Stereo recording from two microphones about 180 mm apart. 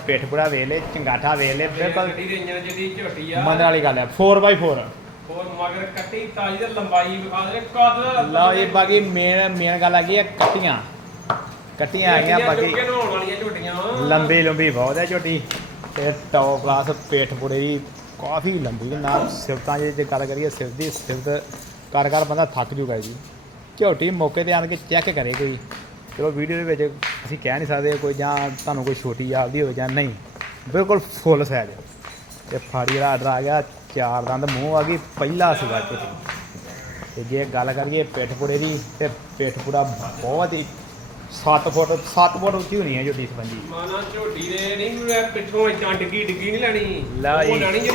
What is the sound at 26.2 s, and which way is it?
Speech, 15° right (ahead or behind).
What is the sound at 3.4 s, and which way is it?
Speech, 25° right (ahead or behind).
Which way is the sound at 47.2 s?
10° right (ahead or behind).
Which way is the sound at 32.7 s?
15° right (ahead or behind).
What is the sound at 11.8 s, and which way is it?
Speech, 20° right (ahead or behind).